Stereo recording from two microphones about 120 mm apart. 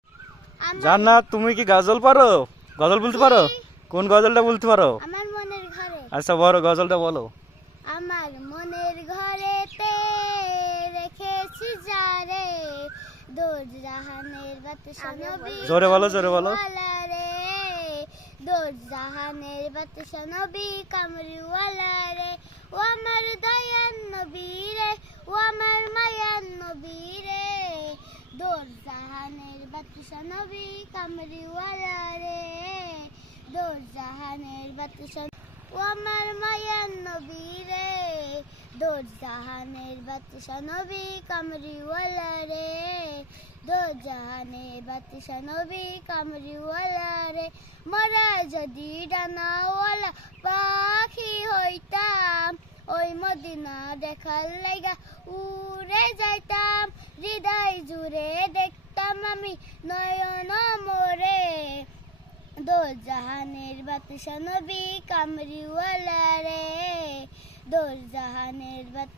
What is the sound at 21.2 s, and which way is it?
Child singing, 60° left (ahead or behind).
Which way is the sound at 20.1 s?
30° left (ahead or behind).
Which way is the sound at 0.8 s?
35° left (ahead or behind).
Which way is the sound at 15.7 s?
40° left (ahead or behind).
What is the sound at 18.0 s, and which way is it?
Child singing, 30° left (ahead or behind).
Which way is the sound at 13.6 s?
75° left (ahead or behind).